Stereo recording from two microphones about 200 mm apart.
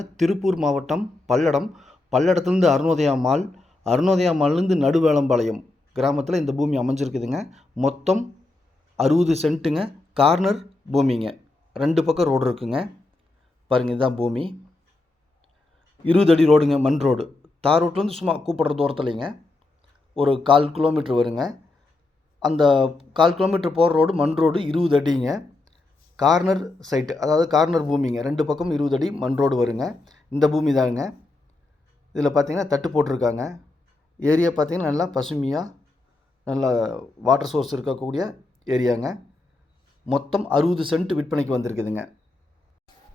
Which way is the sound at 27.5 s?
Centre (ahead or behind).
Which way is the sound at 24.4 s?
25° right (ahead or behind).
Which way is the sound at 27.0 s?
15° right (ahead or behind).